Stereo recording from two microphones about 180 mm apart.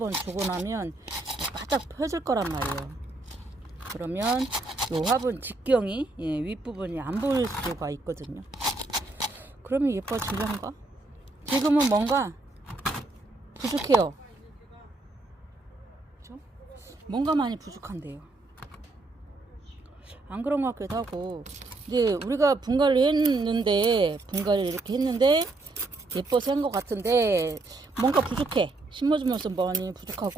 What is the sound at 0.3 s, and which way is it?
Speech, 15° right (ahead or behind).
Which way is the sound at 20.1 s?
10° right (ahead or behind).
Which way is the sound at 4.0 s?
10° right (ahead or behind).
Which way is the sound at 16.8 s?
20° right (ahead or behind).